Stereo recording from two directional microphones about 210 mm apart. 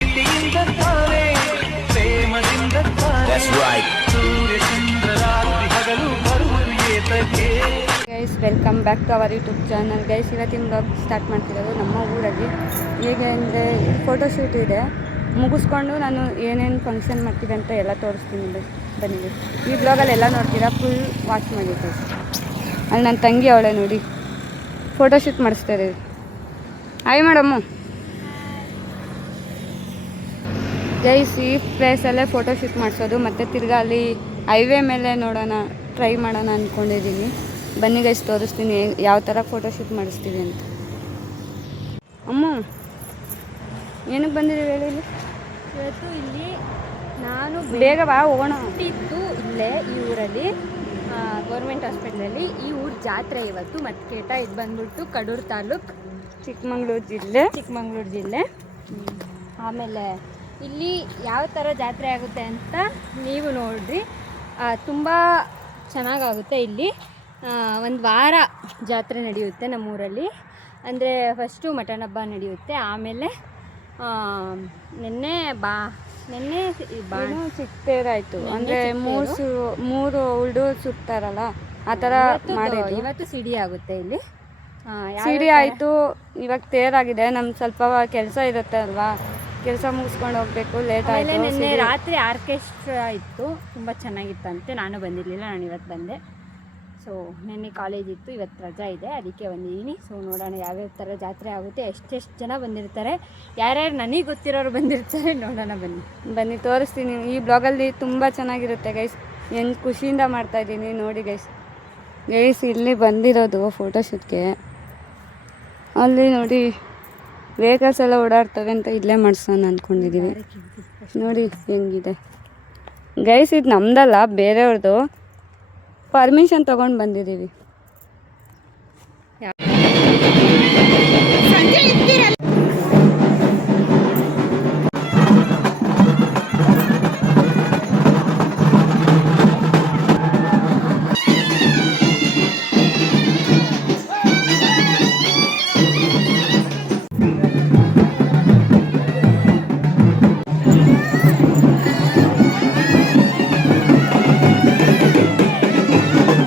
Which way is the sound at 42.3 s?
10° right (ahead or behind).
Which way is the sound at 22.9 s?
5° right (ahead or behind).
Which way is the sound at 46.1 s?
10° right (ahead or behind).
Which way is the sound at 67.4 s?
40° right (ahead or behind).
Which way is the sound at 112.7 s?
5° left (ahead or behind).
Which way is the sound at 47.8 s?
Centre (ahead or behind).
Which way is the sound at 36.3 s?
15° left (ahead or behind).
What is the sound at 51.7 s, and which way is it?
Speech, 5° right (ahead or behind).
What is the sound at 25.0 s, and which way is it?
Speech, 5° left (ahead or behind).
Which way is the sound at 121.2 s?
15° left (ahead or behind).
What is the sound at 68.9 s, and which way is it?
Speech, 20° right (ahead or behind).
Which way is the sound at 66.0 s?
25° right (ahead or behind).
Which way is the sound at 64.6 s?
5° right (ahead or behind).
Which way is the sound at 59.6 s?
10° right (ahead or behind).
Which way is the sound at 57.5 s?
10° right (ahead or behind).